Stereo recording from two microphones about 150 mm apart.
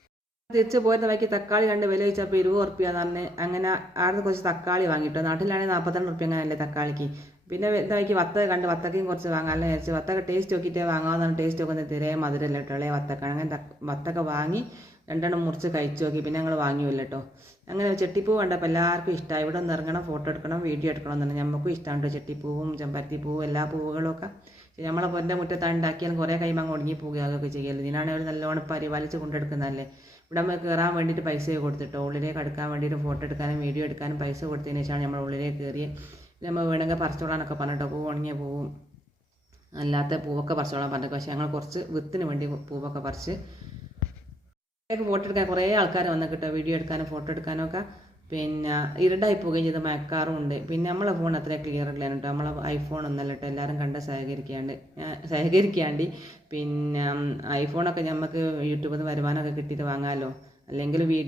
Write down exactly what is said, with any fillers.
തിരിച്ച് പോയിരുന്ന വഴിക്ക് തക്കാളി കണ്ട് വില ചോദിച്ചപ്പോൾ ഇരുപത് റുപ്യ തന്നെ. അങ്ങനെ ആടുന്ന് കുറച്ച് തക്കാളി വാങ്ങിട്ടോ. നാട്ടിലാണെങ്കിൽ നാൽപ്പത്തിരണ്ട് റുപ്യ അങ്ങനെയല്ലേ തക്കാളിക്ക്. പിന്നെ എന്താ വയ്ക്ക് വത്ത കണ്ട് വത്തക്കയും കുറച്ച് വാങ്ങാമല്ലോ വിചാരിച്ചു. വത്തക്ക ടേസ്റ്റ് നോക്കിയിട്ടേ വാങ്ങാമെന്നാണ്. ടേസ്റ്റ് നോക്കുന്നത് തിരയെ മധുരമല്ല കേട്ടോ, ഇളയ വത്തക്ക. അങ്ങനെ വത്തക്ക വാങ്ങി രണ്ടെണ്ണം മുറിച്ച് കഴിച്ചു നോക്കി. പിന്നെ ഞങ്ങൾ വാങ്ങിയില്ല കേട്ടോ. അങ്ങനെ ചെട്ടിപ്പൂ കണ്ടപ്പോൾ എല്ലാവർക്കും ഇഷ്ടമായി. ഇവിടെ ഒന്ന് ഇറങ്ങണം, ഫോട്ടോ എടുക്കണം, വീഡിയോ എടുക്കണം എന്നാണ്. നമുക്കും ഇഷ്ടമാണ് കേട്ടോ ചെട്ടിപ്പൂവും ചെമ്പരത്തിപ്പൂവും എല്ലാ പൂവുകളൊക്കെ. നമ്മളെ പൊൻ്റെ മുറ്റത്താണ് ഉണ്ടാക്കിയാലും കുറേ കഴിയുമ്പോൾ ഒടുങ്ങി പോകുകയൊക്കെ ചെയ്യല്ലോ. ഇതിനാണെങ്കിൽ അവർ നല്ലോണം പരിപാലിച്ച് കൊണ്ടെടുക്കുന്നതല്ലേ. ഇവിടെ നമ്മൾ കയറാൻ വേണ്ടിയിട്ട് പൈസ കൊടുത്തിട്ടോ. ഉള്ളിലേക്ക് എടുക്കാൻ വേണ്ടിയിട്ട് ഫോട്ടോ എടുക്കാനും വീഡിയോ എടുക്കാനും പൈസ കൊടുത്തതിന് ശേഷമാണ് നമ്മൾ ഉള്ളിലേക്ക് കയറിയത്. നമ്മൾ വേണമെങ്കിൽ പറിച്ചോളാനൊക്കെ പറഞ്ഞിട്ടോ. പൂ ഉണങ്ങിയ പൂവും അല്ലാത്ത പൂവൊക്കെ പറിച്ചോളാൻ പറഞ്ഞിട്ട്. പക്ഷേ ഞങ്ങൾ കുറച്ച് വിത്തിന് വേണ്ടി പൂവൊക്കെ പറിച്ച് ഫോട്ടോ എടുക്കാൻ കുറേ ആൾക്കാർ വന്ന് കിട്ടോ. വീഡിയോ എടുക്കാനും ഫോട്ടോ എടുക്കാനും ഒക്കെ. പിന്നെ ഇരുടായി പോവുകയും ചെയ്ത് മഴക്കാറും ഉണ്ട്. പിന്നെ നമ്മളെ ഫോൺ അത്ര ക്ലിയർ ഇല്ല കേട്ടോ. നമ്മളെ ഐഫോൺ ഒന്നല്ല കേട്ടോ. എല്ലാവരും കണ്ട് സഹകരിക്കാണ്ട് സഹകരിക്കാണ്ട് പിന്നെ ഐഫോണൊക്കെ നമുക്ക് യൂട്യൂബിൽ നിന്ന് വരുമാനമൊക്കെ കിട്ടിയിട്ട് വാങ്ങാമല്ലോ. അല്ലെങ്കിൽ വീഡിയോ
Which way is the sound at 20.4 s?
20° right (ahead or behind).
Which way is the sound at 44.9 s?
20° right (ahead or behind).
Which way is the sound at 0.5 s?
20° right (ahead or behind).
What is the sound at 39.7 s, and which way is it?
Speech, 30° right (ahead or behind).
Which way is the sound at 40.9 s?
30° right (ahead or behind).